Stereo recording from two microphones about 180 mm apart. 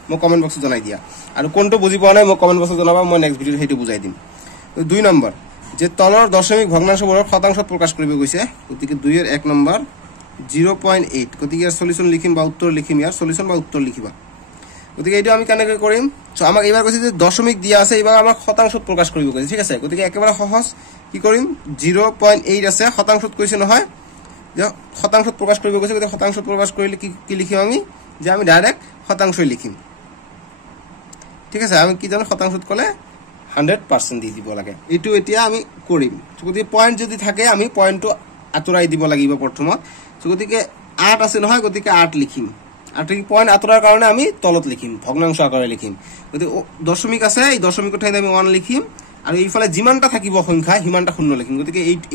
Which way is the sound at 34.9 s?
45° left (ahead or behind).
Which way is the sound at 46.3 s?
60° left (ahead or behind).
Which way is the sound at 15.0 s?
60° left (ahead or behind).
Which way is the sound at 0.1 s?
50° left (ahead or behind).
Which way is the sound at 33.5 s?
45° left (ahead or behind).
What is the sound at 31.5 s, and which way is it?
Speech, 60° left (ahead or behind).